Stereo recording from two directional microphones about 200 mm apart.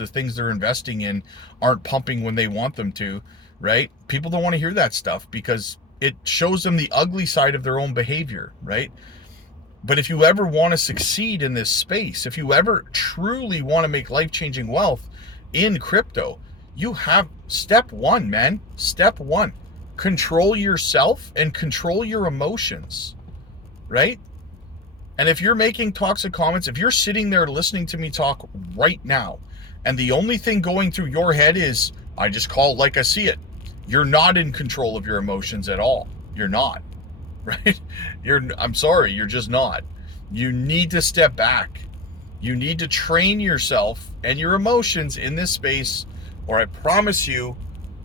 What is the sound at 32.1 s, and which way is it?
Speech, 20° left (ahead or behind).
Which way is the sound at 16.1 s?
20° left (ahead or behind).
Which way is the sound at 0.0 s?
20° left (ahead or behind).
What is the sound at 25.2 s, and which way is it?
Speech, 20° left (ahead or behind).